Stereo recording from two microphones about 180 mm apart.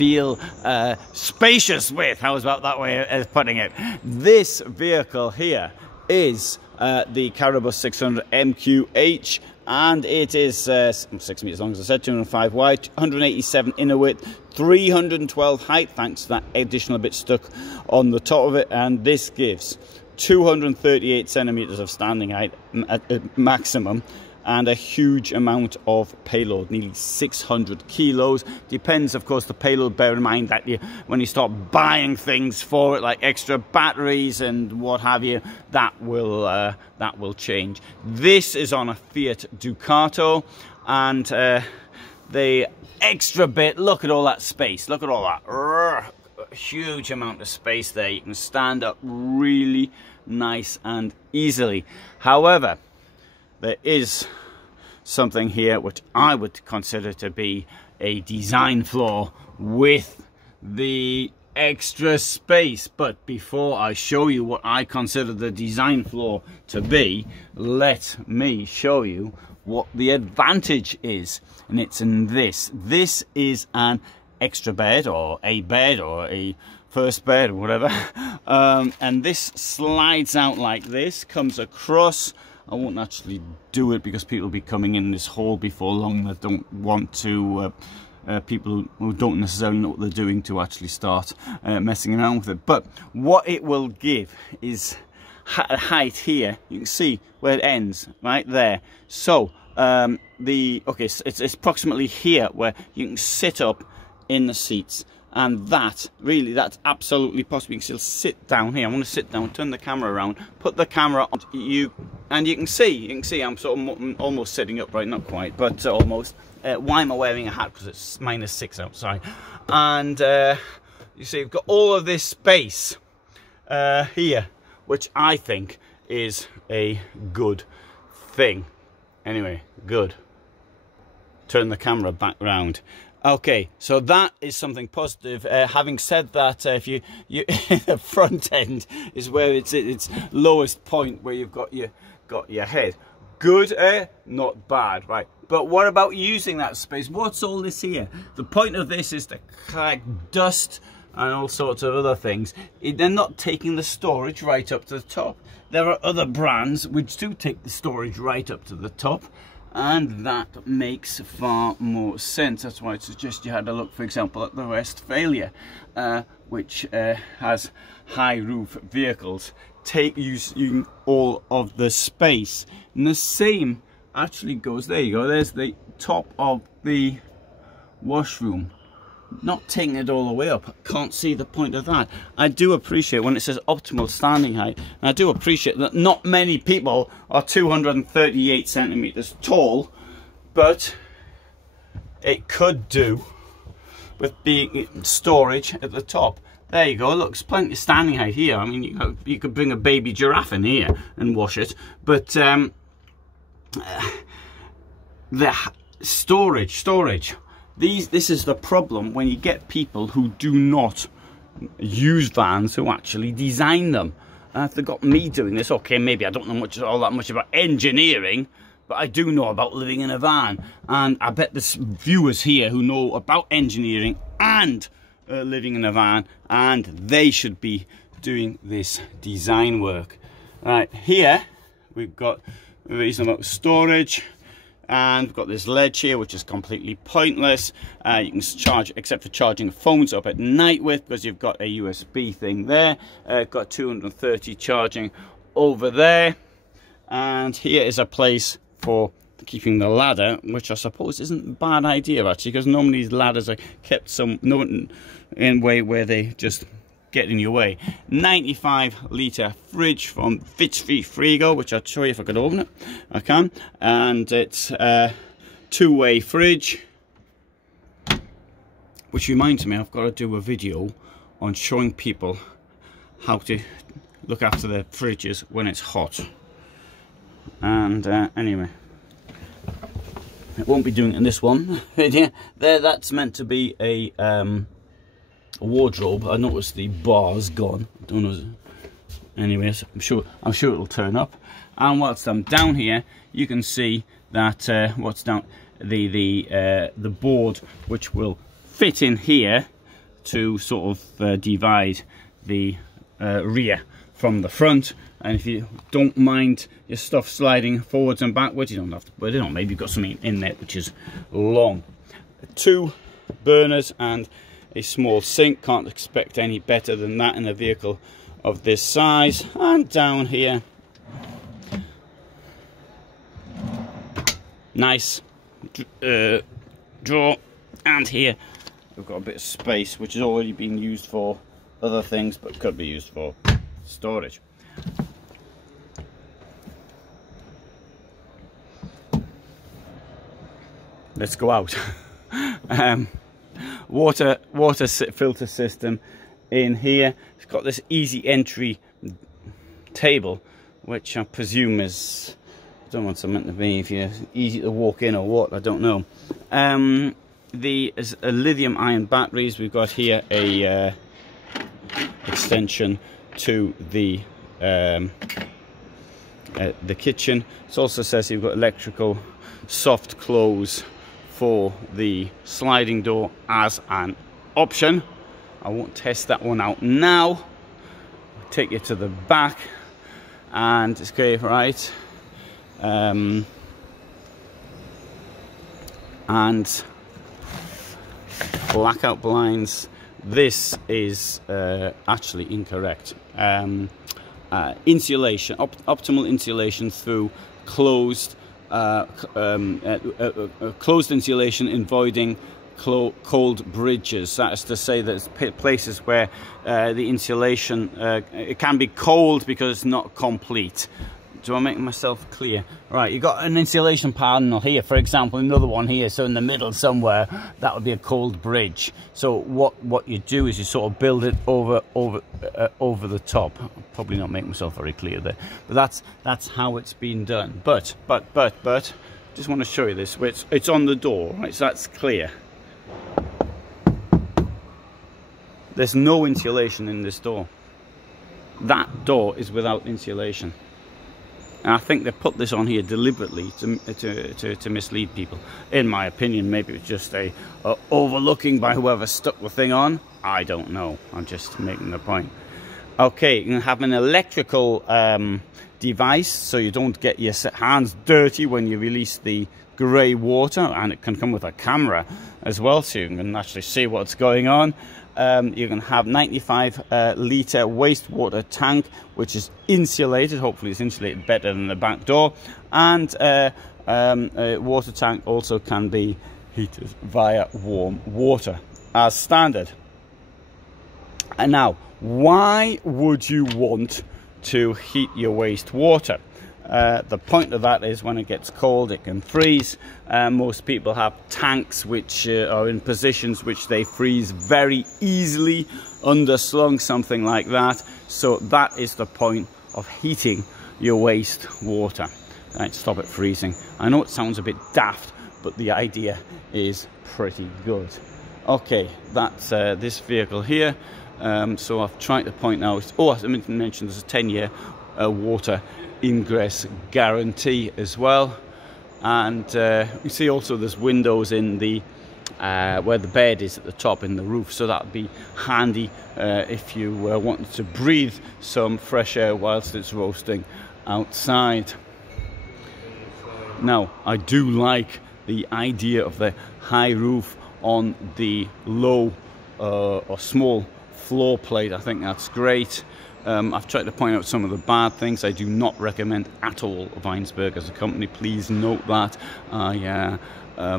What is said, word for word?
feel uh, spacious with. How's about that way of putting it? This vehicle here is uh, the Caribus six hundred M Q H, and it is uh, six meters long, as I said, two hundred five wide, one hundred eighty-seven inner width, three hundred twelve height, thanks to that additional bit stuck on the top of it, and this gives two hundred thirty-eight centimeters of standing height at maximum, and a huge amount of payload, nearly six hundred kilos. Depends, of course, the payload. Bear in mind that you, when you start buying things for it, like extra batteries and what have you, that will uh, that will change. This is on a Fiat Ducato, and uh, the extra bit. Look at all that space. Look at all that. Urgh, huge amount of space there. You can stand up really nice and easily. However, there is something here which I would consider to be a design flaw with the extra space. But before I show you what I consider the design flaw to be, let me show you what the advantage is, and it's in this. This is an extra bed, or a bed, or a first bed, or whatever, um, and this slides out like this, comes across. I won't actually do it because people will be coming in this hall before long that don't want to, uh, uh, people who don't necessarily know what they're doing to actually start uh, messing around with it. But what it will give is a height here. You can see where it ends, right there. So um, the okay, it's, it's approximately here where you can sit up in the seats. And that, really, that's absolutely possible. You can still sit down here. I want to sit down, turn the camera around, put the camera on you, and you can see, you can see I'm sort of almost sitting upright, not quite, but uh, almost. Uh, why am I wearing a hat? Because it's minus six outside. And uh, you see, you've got all of this space uh, here, which I think is a good thing. Anyway, good. Turn the camera back round. Okay, so that is something positive. Uh, having said that, uh, if you, you the front end is where it's at its lowest point, where you've got your got your head. Good, eh? Not bad, right? But what about using that space? What's all this here? The point of this is to collect dust and all sorts of other things. They're not taking the storage right up to the top. There are other brands which do take the storage right up to the top, and that makes far more sense. That's why I suggest you had a look, for example, at the Westfalia, uh, which uh, has high roof vehicles, take using all of the space. And the same actually goes, there you go, there's the top of the washroom. Not taking it all the way up. I can't see the point of that. I do appreciate when it says optimal standing height, and I do appreciate that not many people are two hundred thirty-eight centimeters tall, but it could do with being storage at the top. There you go. Look, there's plenty of standing height here. I mean, you could, you could bring a baby giraffe in here and wash it, but um, the storage, storage. These, this is the problem when you get people who do not use vans, who actually design them. Uh, if they got me doing this, okay, maybe I don't know much, all that much about engineering, but I do know about living in a van. And I bet there's viewers here who know about engineering and uh, living in a van, and they should be doing this design work. Right, here we've got a reasonable amount of storage. And we've got this ledge here, which is completely pointless. Uh, you can charge, except for charging phones up at night with, because you've got a U S B thing there. Uh, got two hundred thirty charging over there. And here is a place for keeping the ladder, which I suppose isn't a bad idea, actually, because normally these ladders are kept some no, in a way where they just get in your way. ninety-five litre fridge from Vitri Frigo, which I'll show you if I could open it. I can. And it's a two-way fridge, which reminds me I've got to do a video on showing people how to look after their fridges when it's hot. And uh, anyway, I won't be doing it in this one video. There, that's meant to be a um, wardrobe. I noticed the bar's gone. I don't know. Anyways, I'm sure I'm sure it'll turn up. And whilst I'm down here, you can see that uh, what's down the the uh, the board, which will fit in here to sort of uh, divide the uh, rear from the front. And if you don't mind your stuff sliding forwards and backwards, you don't have to put it on. Maybe you've got something in there which is long. Two burners and a small sink. Can't expect any better than that in a vehicle of this size. And down here, nice uh, drawer. And here we've got a bit of space, which has already been used for other things, but could be used for storage. Let's go out. um, water water filter system in here. It's got this easy entry table, which I presume is, I don't want something to be if you're easy to walk in or what, I don't know. Um, the is a lithium ion batteries. We've got here a uh, extension to the um, uh, the kitchen. It also says you've got electrical soft close for the sliding door as an option. I won't test that one out now. I'll take you to the back, and it's great, right? Um, and blackout blinds. This is uh, actually incorrect. Um, uh, insulation, op optimal insulation through closed Uh, um, uh, uh, uh, closed insulation avoiding cold bridges. That is to say that there's places where uh, the insulation uh, it can be cold because it's not complete. Do I make myself clear? Right, you've got an insulation panel here, for example, another one here, so in the middle somewhere, that would be a cold bridge. So what what you do is you sort of build it over over uh, over the top. I'll probably not make myself very clear there, but that's that's how it's been done. But but but but just want to show you this. It's it's on the door, right? So that's clear. There's no insulation in this door. That door is without insulation. And I think they put this on here deliberately to, to, to, to mislead people. In my opinion, maybe it's just a, a overlooking by whoever stuck the thing on. I don't know. I'm just making the point. Okay, you can have an electrical um, device so you don't get your hands dirty when you release the grey water. And it can come with a camera as well, so you can actually see what's going on. Um, you can have ninety-five uh, litre wastewater tank, which is insulated. Hopefully it's insulated better than the back door. And uh, um, a water tank also can be heated via warm water as standard. And now, why would you want to heat your wastewater? Uh, the point of that is when it gets cold, it can freeze. Uh, most people have tanks which uh, are in positions which they freeze very easily, underslung, something like that. So that is the point of heating your wastewater. Right, stop it freezing. I know it sounds a bit daft, but the idea is pretty good. Okay, that's uh, this vehicle here. Um, so I've tried to point out, oh, I meant to mention there's a ten year uh, water ingress guarantee as well. And uh, you see also there's windows in the uh, where the bed is at the top in the roof, so that would be handy uh, if you uh, wanted to breathe some fresh air whilst it's roasting outside. Now, I do like the idea of the high roof on the low uh, or small floor plate. I think that's great. Um, I've tried to point out some of the bad things. I do not recommend at all Weinsberg as a company. Please note that. I uh,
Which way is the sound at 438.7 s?
10° right (ahead or behind).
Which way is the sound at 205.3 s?
10° left (ahead or behind).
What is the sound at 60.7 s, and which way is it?
Speech, centre (ahead or behind).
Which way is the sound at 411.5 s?
5° right (ahead or behind).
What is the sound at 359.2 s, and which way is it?
Speech, 25° left (ahead or behind).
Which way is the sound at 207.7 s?
20° left (ahead or behind).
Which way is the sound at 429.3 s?
15° right (ahead or behind).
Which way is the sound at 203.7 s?
5° left (ahead or behind).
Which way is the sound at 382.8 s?
35° left (ahead or behind).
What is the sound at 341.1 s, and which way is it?
Speech, 15° left (ahead or behind).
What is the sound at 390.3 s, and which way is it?
Speech, 5° left (ahead or behind).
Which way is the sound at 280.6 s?
15° left (ahead or behind).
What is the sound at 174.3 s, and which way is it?
Speech, 10° right (ahead or behind).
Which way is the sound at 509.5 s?
5° left (ahead or behind).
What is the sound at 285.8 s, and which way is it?
Speech, 30° left (ahead or behind).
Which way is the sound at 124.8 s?
15° right (ahead or behind).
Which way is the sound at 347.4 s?
Centre (ahead or behind).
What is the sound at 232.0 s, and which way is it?
Speech, 45° left (ahead or behind).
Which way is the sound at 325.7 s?
45° left (ahead or behind).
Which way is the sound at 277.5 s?
15° left (ahead or behind).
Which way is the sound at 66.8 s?
Centre (ahead or behind).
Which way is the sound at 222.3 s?
30° left (ahead or behind).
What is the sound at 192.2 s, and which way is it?
Speech, 20° left (ahead or behind).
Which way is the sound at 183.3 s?
Centre (ahead or behind).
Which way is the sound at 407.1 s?
5° left (ahead or behind).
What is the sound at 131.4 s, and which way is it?
Speech, 10° left (ahead or behind).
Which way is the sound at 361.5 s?
15° left (ahead or behind).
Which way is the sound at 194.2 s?
30° left (ahead or behind).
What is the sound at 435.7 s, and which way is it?
Speech, 15° right (ahead or behind).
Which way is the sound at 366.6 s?
45° left (ahead or behind).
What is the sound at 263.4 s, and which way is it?
Speech, 30° left (ahead or behind).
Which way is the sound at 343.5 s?
Centre (ahead or behind).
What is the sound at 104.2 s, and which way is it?
Speech, 25° left (ahead or behind).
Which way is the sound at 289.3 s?
55° left (ahead or behind).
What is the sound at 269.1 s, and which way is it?
Speech, 50° left (ahead or behind).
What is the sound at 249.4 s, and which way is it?
Speech, 35° left (ahead or behind).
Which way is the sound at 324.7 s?
30° left (ahead or behind).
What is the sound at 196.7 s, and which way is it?
Speech, 5° left (ahead or behind).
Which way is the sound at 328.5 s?
20° left (ahead or behind).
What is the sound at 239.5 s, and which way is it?
Speech, 30° left (ahead or behind).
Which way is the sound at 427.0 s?
10° right (ahead or behind).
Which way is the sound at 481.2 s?
5° left (ahead or behind).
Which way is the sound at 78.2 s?
20° left (ahead or behind).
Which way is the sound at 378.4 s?
10° left (ahead or behind).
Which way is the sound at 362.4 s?
40° left (ahead or behind).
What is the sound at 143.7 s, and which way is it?
Speech, 20° left (ahead or behind).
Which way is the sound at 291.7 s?
30° left (ahead or behind).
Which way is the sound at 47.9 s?
5° left (ahead or behind).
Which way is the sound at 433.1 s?
Centre (ahead or behind).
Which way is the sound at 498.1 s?
15° left (ahead or behind).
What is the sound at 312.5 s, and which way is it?
A man's voice, 25° left (ahead or behind).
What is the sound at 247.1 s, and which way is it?
Speech, 15° left (ahead or behind).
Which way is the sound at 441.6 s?
10° right (ahead or behind).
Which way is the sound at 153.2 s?
15° left (ahead or behind).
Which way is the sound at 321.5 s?
30° left (ahead or behind).